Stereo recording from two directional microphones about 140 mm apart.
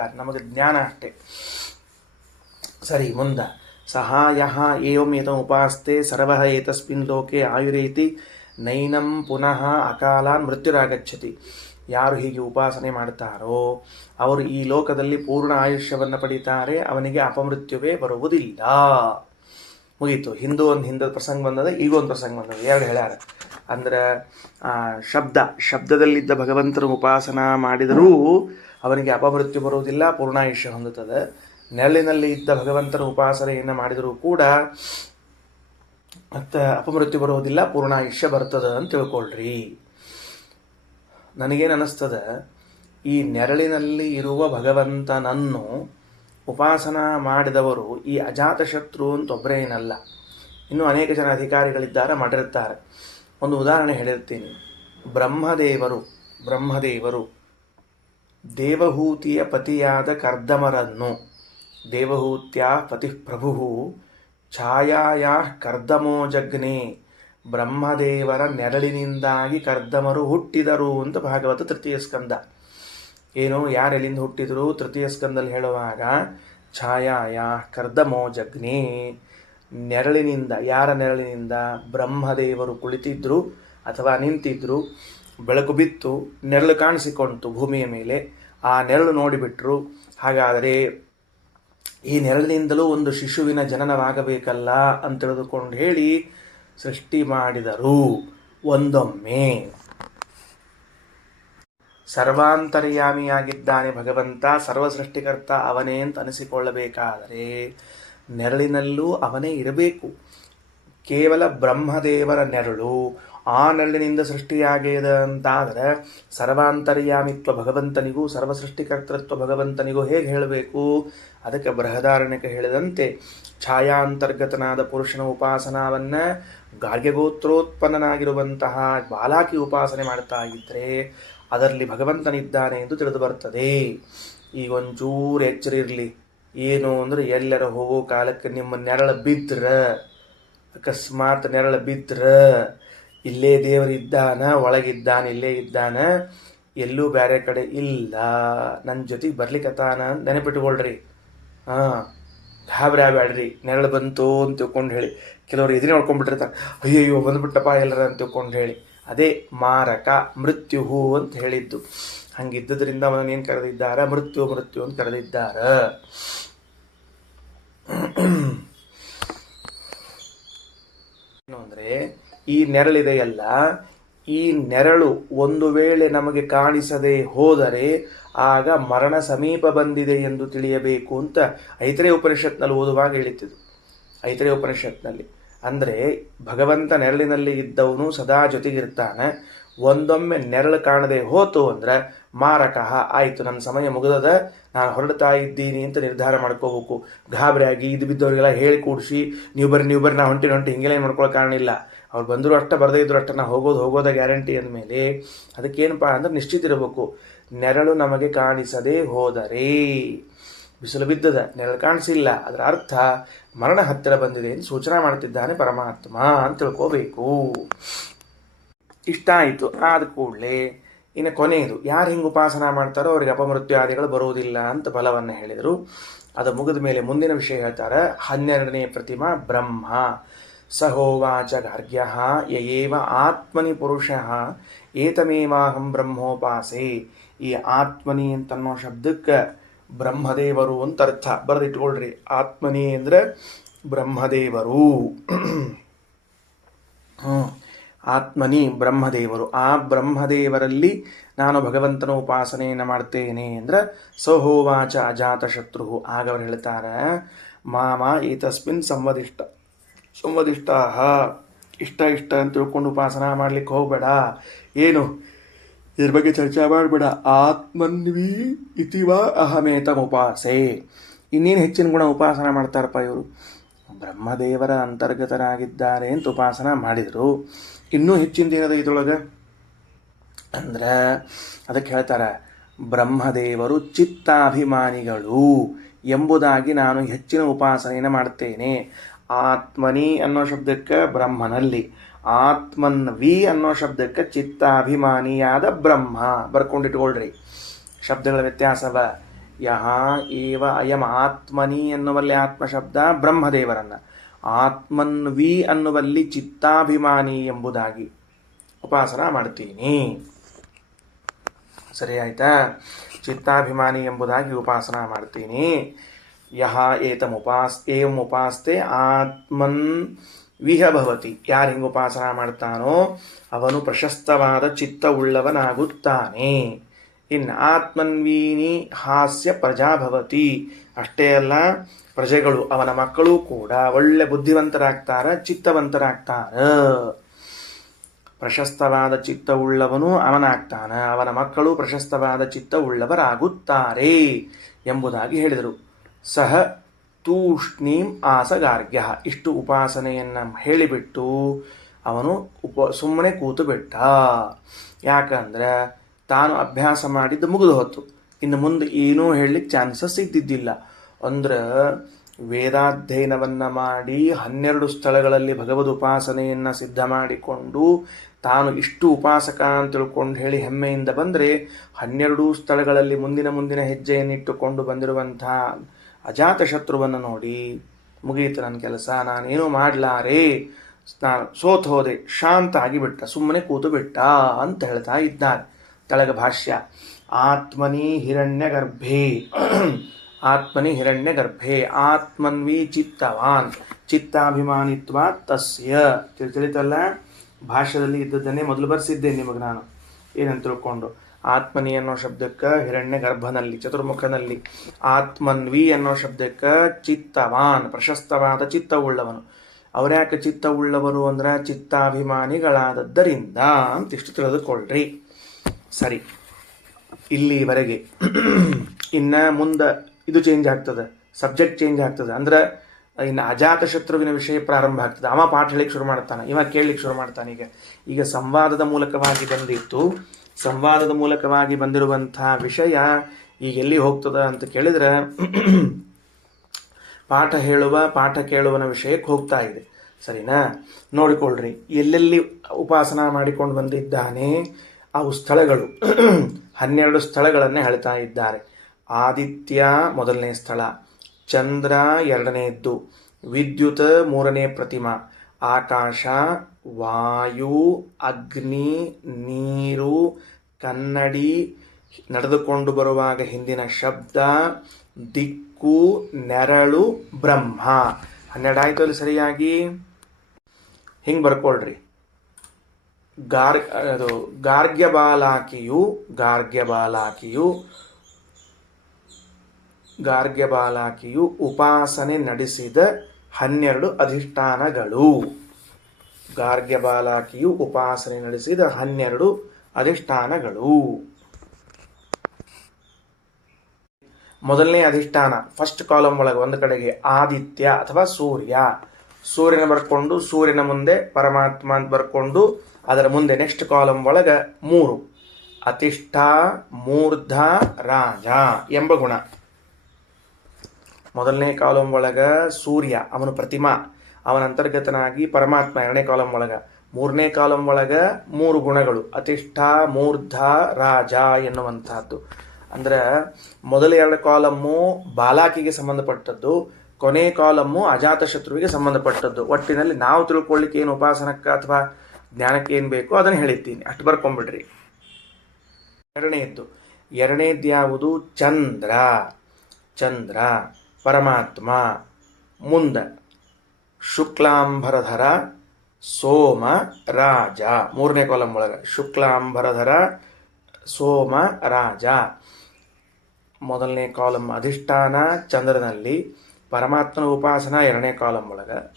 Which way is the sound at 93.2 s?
35° left (ahead or behind).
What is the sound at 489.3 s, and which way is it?
Speech, 40° left (ahead or behind).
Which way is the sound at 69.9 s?
35° left (ahead or behind).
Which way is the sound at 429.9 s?
45° left (ahead or behind).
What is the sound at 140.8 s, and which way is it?
Speech, 35° left (ahead or behind).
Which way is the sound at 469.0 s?
35° left (ahead or behind).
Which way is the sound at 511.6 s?
30° left (ahead or behind).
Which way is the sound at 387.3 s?
50° left (ahead or behind).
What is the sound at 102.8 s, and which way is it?
Speech, 30° left (ahead or behind).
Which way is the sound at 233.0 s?
35° left (ahead or behind).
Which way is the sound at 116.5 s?
35° left (ahead or behind).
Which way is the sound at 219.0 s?
20° left (ahead or behind).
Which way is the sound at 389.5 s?
35° left (ahead or behind).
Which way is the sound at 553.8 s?
40° left (ahead or behind).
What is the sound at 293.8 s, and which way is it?
Speech, 45° left (ahead or behind).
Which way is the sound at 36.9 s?
35° left (ahead or behind).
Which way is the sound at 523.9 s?
40° left (ahead or behind).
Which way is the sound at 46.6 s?
35° left (ahead or behind).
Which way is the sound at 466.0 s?
40° left (ahead or behind).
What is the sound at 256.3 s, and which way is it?
Speech, 35° left (ahead or behind).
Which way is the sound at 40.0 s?
30° left (ahead or behind).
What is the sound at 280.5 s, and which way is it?
Speech, 35° left (ahead or behind).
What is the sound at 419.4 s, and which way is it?
Speech, 35° left (ahead or behind).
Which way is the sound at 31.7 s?
40° left (ahead or behind).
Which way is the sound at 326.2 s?
35° left (ahead or behind).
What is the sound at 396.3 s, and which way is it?
Speech, 35° left (ahead or behind).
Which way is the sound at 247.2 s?
35° left (ahead or behind).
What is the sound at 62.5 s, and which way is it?
Speech, 35° left (ahead or behind).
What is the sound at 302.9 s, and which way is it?
Speech, 35° left (ahead or behind).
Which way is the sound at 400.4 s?
40° left (ahead or behind).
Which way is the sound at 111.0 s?
35° left (ahead or behind).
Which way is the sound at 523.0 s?
30° left (ahead or behind).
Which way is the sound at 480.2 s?
40° left (ahead or behind).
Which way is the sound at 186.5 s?
35° left (ahead or behind).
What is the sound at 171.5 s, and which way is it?
Speech, 40° left (ahead or behind).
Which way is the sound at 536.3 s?
35° left (ahead or behind).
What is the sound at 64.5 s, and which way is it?
Speech, 35° left (ahead or behind).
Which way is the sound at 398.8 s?
60° left (ahead or behind).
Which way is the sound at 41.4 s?
40° left (ahead or behind).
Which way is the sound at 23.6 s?
30° left (ahead or behind).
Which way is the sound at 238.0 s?
45° left (ahead or behind).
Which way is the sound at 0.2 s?
35° left (ahead or behind).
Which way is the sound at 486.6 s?
40° left (ahead or behind).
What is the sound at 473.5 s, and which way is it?
Speech, 40° left (ahead or behind).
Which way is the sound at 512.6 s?
35° left (ahead or behind).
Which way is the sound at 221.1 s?
40° left (ahead or behind).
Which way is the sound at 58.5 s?
35° left (ahead or behind).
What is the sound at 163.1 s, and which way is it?
Speech, 35° left (ahead or behind).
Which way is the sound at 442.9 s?
40° left (ahead or behind).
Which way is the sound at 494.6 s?
40° left (ahead or behind).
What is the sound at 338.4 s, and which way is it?
Speech, 35° left (ahead or behind).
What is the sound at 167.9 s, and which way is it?
Speech, 35° left (ahead or behind).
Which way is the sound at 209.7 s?
45° left (ahead or behind).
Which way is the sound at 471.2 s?
35° left (ahead or behind).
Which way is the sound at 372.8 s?
30° left (ahead or behind).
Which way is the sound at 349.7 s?
35° left (ahead or behind).